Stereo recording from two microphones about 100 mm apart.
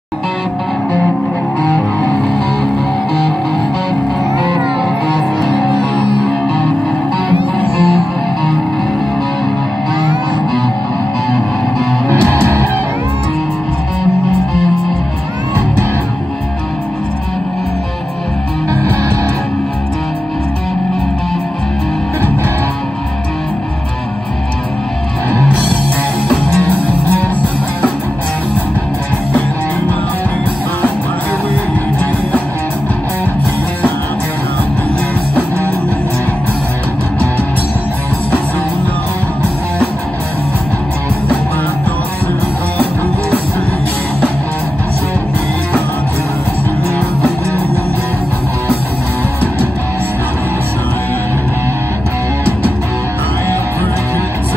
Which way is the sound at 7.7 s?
Centre (ahead or behind).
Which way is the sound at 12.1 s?
25° right (ahead or behind).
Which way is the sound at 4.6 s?
Centre (ahead or behind).